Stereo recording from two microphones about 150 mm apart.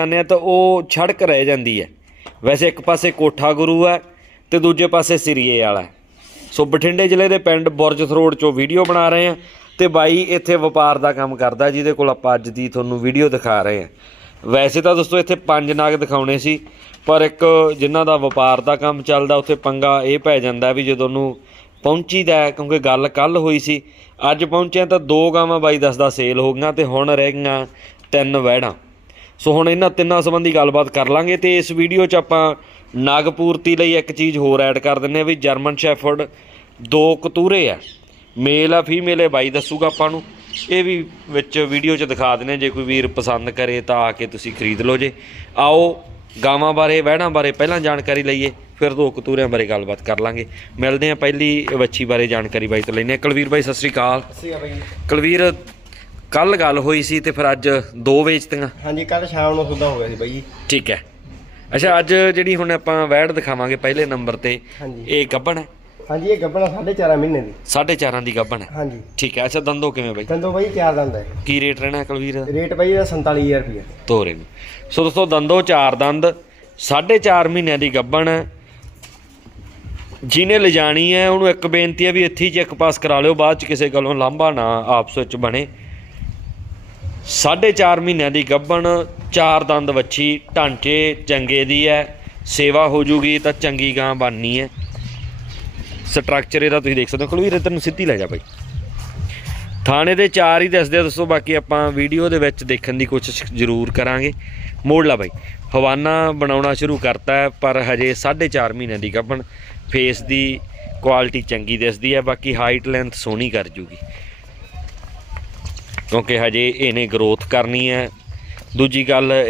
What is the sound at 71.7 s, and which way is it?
Speech, 45° left (ahead or behind).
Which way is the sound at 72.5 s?
25° left (ahead or behind).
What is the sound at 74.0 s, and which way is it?
Speech, 50° left (ahead or behind).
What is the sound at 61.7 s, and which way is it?
A man's voice, 30° left (ahead or behind).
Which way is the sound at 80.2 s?
10° left (ahead or behind).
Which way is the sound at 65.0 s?
35° left (ahead or behind).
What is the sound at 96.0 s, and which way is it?
Speech, 10° left (ahead or behind).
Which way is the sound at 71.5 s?
50° left (ahead or behind).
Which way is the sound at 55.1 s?
20° left (ahead or behind).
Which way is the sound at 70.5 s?
30° left (ahead or behind).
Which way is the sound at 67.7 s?
45° left (ahead or behind).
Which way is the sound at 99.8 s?
10° left (ahead or behind).